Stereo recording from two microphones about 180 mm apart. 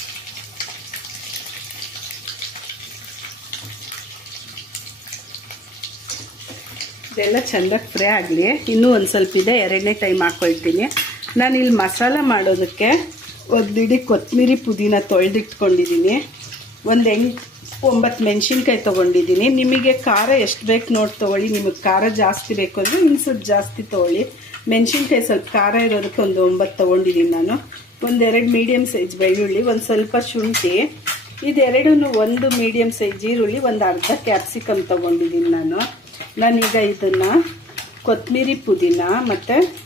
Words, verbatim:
ಇದೆಲ್ಲ ಚೆಂದಾಗಿ ಫ್ರೈ ಆಗಲಿ. ಇನ್ನೂ ಒಂದು ಸ್ವಲ್ಪ ಇದೆ, ಎರಡನೇ ಟೈಮ್ ಹಾಕ್ಕೊಳ್ತೀನಿ. ನಾನಿಲ್ಲಿ ಮಸಾಲ ಮಾಡೋದಕ್ಕೆ ಒಂದು ಇಡೀ ಕೊತ್ತಂಬರಿ ಪುದೀನ ತೊಳೆದಿಟ್ಕೊಂಡಿದ್ದೀನಿ. ಒಂದು ಎಂಟು ಒಂಬತ್ತು ಮೆಣಸಿನ್ಕಾಯಿ ತೊಗೊಂಡಿದ್ದೀನಿ. ನಿಮಗೆ ಖಾರ ಎಷ್ಟು ಬೇಕು ನೋಡಿ ತೊಗೊಳ್ಳಿ. ನಿಮಗೆ ಖಾರ ಜಾಸ್ತಿ ಬೇಕು ಅಂದರೆ ಇನ್ನು ಸ್ವಲ್ಪ ಜಾಸ್ತಿ ತೊಗೊಳ್ಳಿ. ಮೆಣಸಿನ್ಕಾಯಿ ಸ್ವಲ್ಪ ಖಾರ ಇರೋದಕ್ಕೆ ಒಂದು ಒಂಬತ್ತು ತೊಗೊಂಡಿದ್ದೀನಿ ನಾನು. ಒಂದೆರಡು ಮೀಡಿಯಮ್ ಸೈಜ್ ಬೆಳ್ಳುಳ್ಳಿ, ಒಂದು ಸ್ವಲ್ಪ ಶುಂಠಿ, ಇದೆರಡೂ ಒಂದು ಮೀಡಿಯಮ್ ಸೈಜ್ ಈರುಳ್ಳಿ, ಒಂದು ಅರ್ಧ ಕ್ಯಾಪ್ಸಿಕಮ್ ತೊಗೊಂಡಿದ್ದೀನಿ ನಾನು. ನಾನೀಗ ಇದನ್ನು ಕೊತ್ತಂಬರಿ ಪುದೀನ ಮತ್ತು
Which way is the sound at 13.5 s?
45° left (ahead or behind).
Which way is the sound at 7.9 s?
20° left (ahead or behind).